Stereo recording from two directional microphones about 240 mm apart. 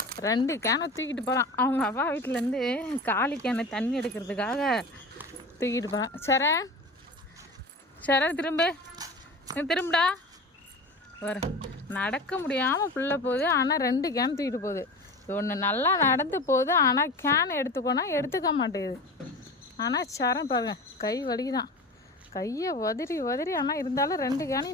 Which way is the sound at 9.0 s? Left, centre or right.
Centre.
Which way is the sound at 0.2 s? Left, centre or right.
Centre.